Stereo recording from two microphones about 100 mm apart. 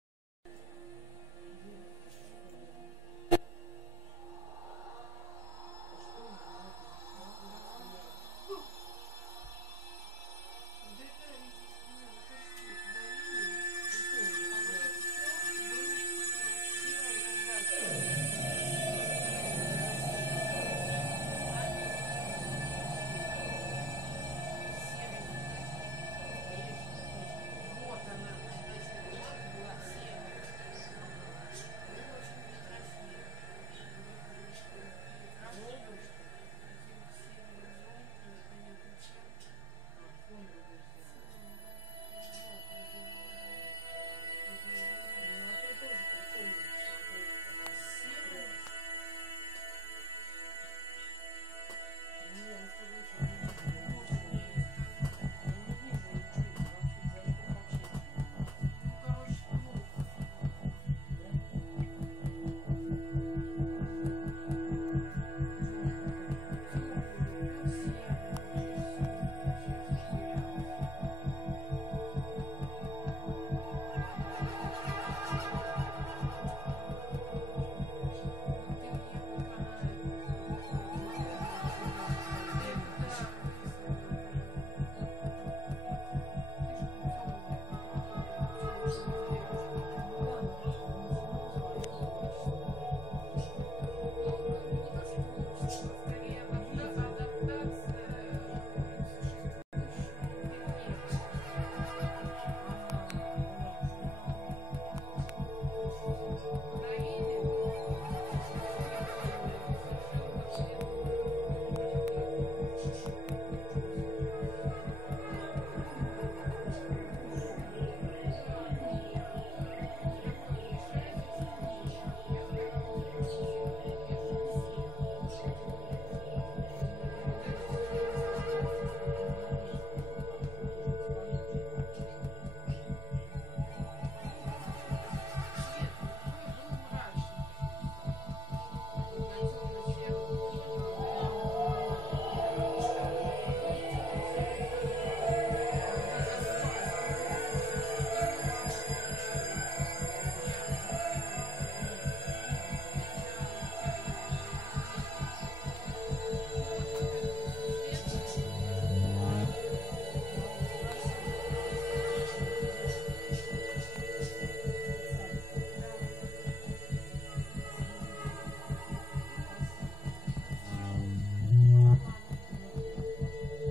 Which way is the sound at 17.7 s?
25° right (ahead or behind).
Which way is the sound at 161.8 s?
30° right (ahead or behind).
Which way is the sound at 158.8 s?
35° right (ahead or behind).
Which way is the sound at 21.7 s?
25° right (ahead or behind).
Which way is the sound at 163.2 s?
35° right (ahead or behind).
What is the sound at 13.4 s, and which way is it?
Music, 35° right (ahead or behind).